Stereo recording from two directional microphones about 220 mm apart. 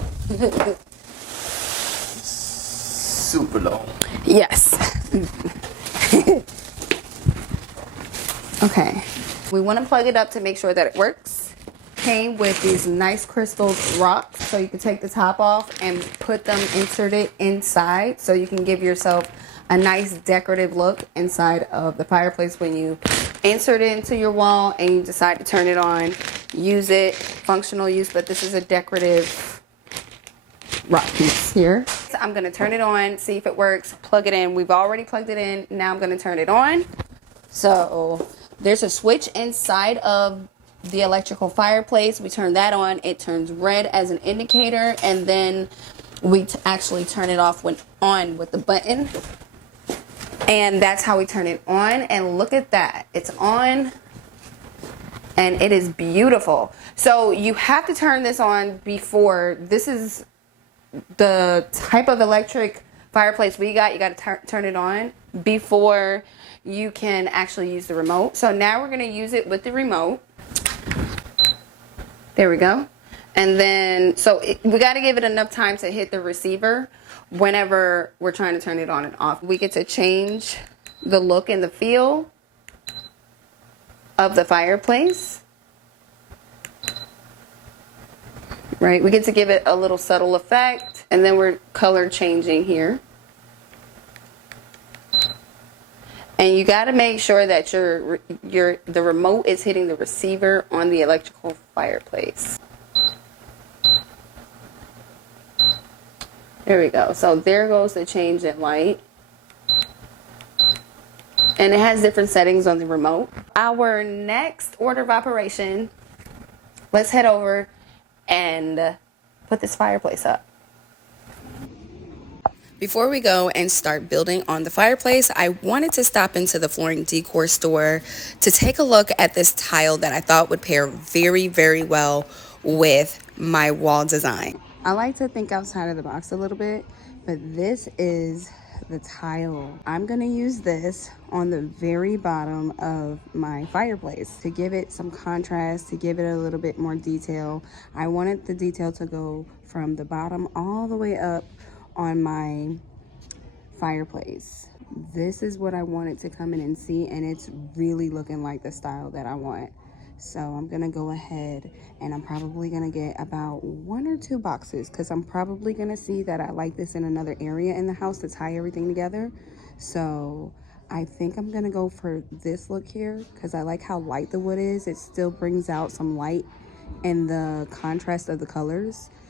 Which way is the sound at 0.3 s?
5° right (ahead or behind).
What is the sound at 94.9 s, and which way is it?
Cash register, 10° right (ahead or behind).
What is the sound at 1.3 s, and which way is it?
Hiss, 5° right (ahead or behind).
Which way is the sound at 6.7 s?
5° right (ahead or behind).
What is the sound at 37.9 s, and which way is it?
Speech, 30° right (ahead or behind).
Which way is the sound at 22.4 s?
10° right (ahead or behind).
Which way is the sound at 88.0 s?
15° right (ahead or behind).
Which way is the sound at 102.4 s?
5° right (ahead or behind).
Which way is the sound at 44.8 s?
5° right (ahead or behind).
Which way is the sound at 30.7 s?
5° right (ahead or behind).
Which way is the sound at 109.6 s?
10° right (ahead or behind).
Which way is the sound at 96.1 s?
5° right (ahead or behind).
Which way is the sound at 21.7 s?
25° right (ahead or behind).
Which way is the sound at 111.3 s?
10° right (ahead or behind).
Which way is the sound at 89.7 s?
5° right (ahead or behind).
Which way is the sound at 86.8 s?
5° right (ahead or behind).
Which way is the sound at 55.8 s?
10° right (ahead or behind).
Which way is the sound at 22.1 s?
10° right (ahead or behind).